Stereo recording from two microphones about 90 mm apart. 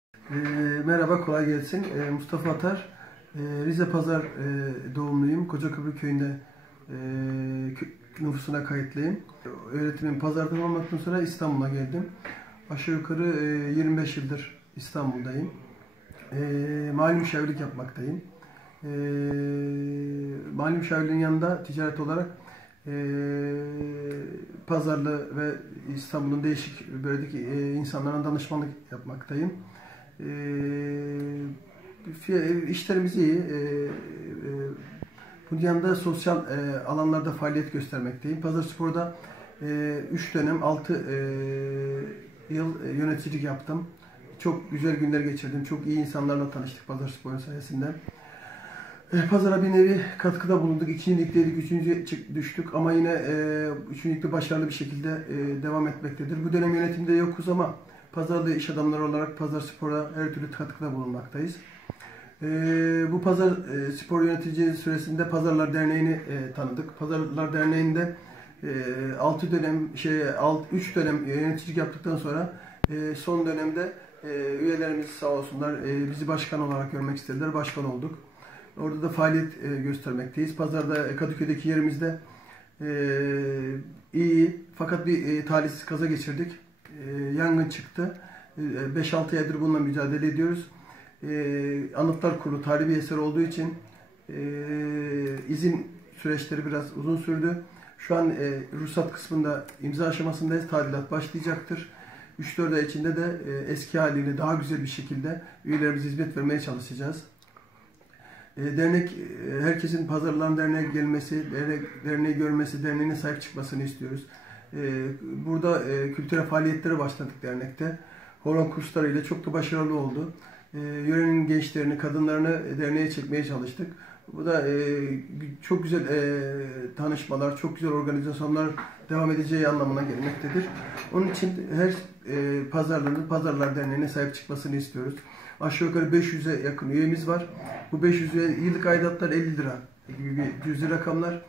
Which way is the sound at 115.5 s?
25° left (ahead or behind).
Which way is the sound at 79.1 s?
25° left (ahead or behind).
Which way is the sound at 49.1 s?
30° left (ahead or behind).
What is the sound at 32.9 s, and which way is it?
Speech, 25° left (ahead or behind).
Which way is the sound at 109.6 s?
30° left (ahead or behind).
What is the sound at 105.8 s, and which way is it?
Speech, 25° left (ahead or behind).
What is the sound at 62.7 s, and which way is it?
Speech, 20° left (ahead or behind).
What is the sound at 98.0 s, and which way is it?
Speech, 25° left (ahead or behind).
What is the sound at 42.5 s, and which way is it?
Speech, 25° left (ahead or behind).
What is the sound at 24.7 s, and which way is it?
Speech, 25° left (ahead or behind).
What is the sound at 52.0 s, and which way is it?
Speech, 25° left (ahead or behind).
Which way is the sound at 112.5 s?
25° left (ahead or behind).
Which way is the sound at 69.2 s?
25° left (ahead or behind).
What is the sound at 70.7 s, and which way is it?
Speech, 25° left (ahead or behind).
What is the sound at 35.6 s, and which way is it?
Speech, 25° left (ahead or behind).